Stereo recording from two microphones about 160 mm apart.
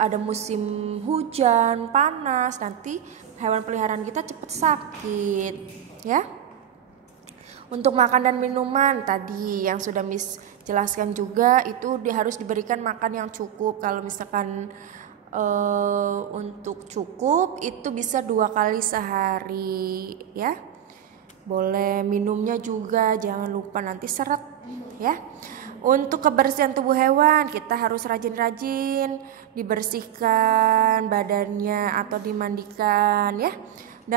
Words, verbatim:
ada musim hujan, panas, nanti hewan peliharaan kita cepat sakit, ya. Untuk makan dan minuman tadi yang sudah Miss jelaskan juga, itu dia harus diberikan makan yang cukup. Kalau misalkan uh, untuk cukup itu bisa dua kali sehari, ya. Boleh minumnya juga, jangan lupa nanti seret, ya. Untuk kebersihan tubuh hewan, kita harus rajin-rajin dibersihkan badannya atau dimandikan, ya.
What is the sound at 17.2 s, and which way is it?
A woman's voice, 45° right (ahead or behind).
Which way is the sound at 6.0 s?
55° right (ahead or behind).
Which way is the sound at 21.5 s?
60° right (ahead or behind).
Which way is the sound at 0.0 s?
45° right (ahead or behind).